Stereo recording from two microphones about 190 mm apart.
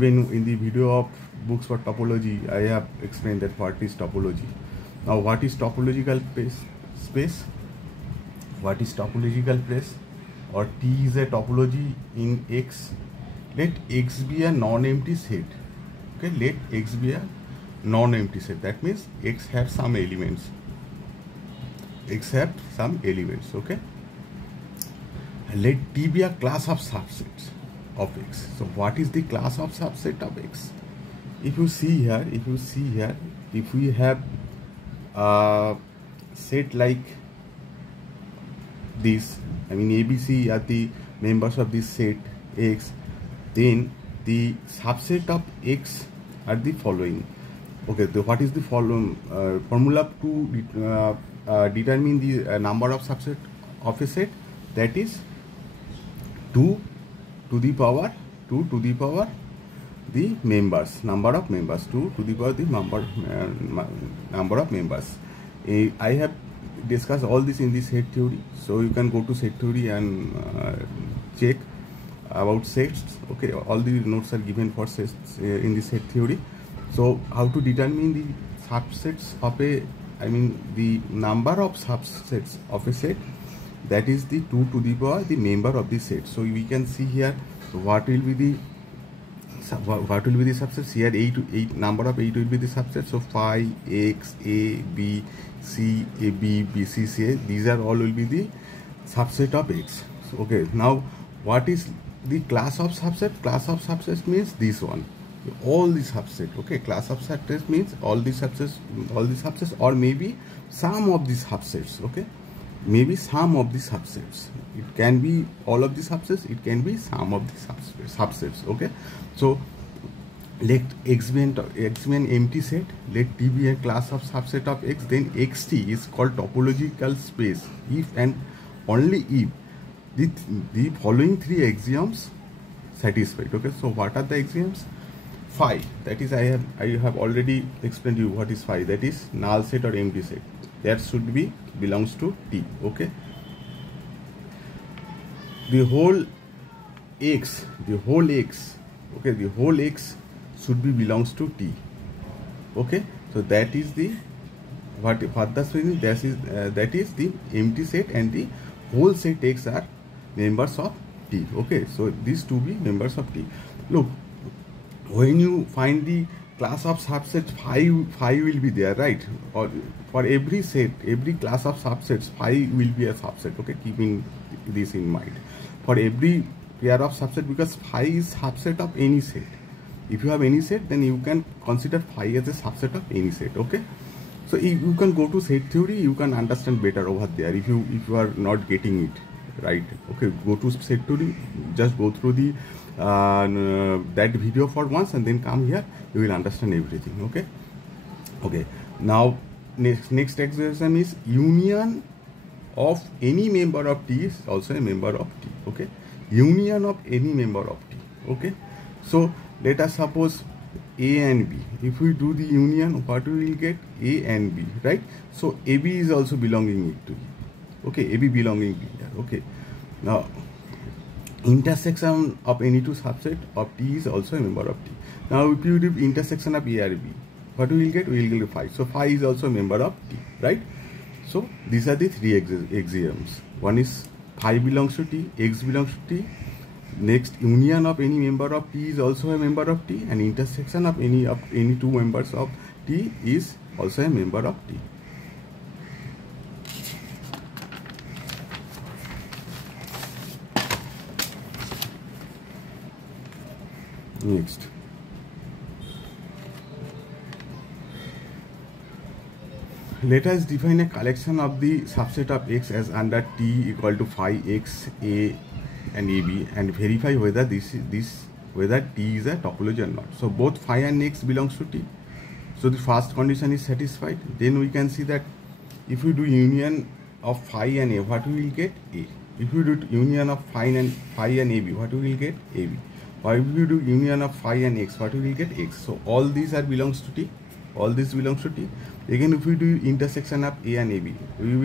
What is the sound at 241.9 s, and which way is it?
Speech, 10° left (ahead or behind).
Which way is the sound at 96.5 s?
5° left (ahead or behind).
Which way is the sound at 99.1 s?
15° left (ahead or behind).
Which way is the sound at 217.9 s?
10° left (ahead or behind).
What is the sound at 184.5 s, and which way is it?
Speech, 15° left (ahead or behind).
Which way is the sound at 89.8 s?
10° left (ahead or behind).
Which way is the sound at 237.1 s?
10° left (ahead or behind).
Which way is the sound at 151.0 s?
5° left (ahead or behind).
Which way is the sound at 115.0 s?
15° left (ahead or behind).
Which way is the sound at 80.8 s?
10° left (ahead or behind).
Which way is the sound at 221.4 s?
5° left (ahead or behind).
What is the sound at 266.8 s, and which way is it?
Speech, centre (ahead or behind).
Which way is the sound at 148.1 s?
10° left (ahead or behind).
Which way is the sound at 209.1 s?
10° left (ahead or behind).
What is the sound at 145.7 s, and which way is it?
Speech, 5° left (ahead or behind).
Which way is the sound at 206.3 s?
5° left (ahead or behind).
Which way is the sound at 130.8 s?
10° left (ahead or behind).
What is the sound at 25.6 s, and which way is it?
Speech, centre (ahead or behind).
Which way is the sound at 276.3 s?
Centre (ahead or behind).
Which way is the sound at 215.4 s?
10° left (ahead or behind).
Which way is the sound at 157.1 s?
5° left (ahead or behind).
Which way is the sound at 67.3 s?
15° left (ahead or behind).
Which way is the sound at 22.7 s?
Centre (ahead or behind).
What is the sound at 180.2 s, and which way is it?
Speech, 10° left (ahead or behind).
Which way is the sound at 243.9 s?
10° left (ahead or behind).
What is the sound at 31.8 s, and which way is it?
Speech, 10° left (ahead or behind).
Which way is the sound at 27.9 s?
Centre (ahead or behind).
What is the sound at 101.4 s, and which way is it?
Speech, 5° left (ahead or behind).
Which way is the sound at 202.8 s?
5° left (ahead or behind).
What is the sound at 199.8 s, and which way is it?
Speech, 10° left (ahead or behind).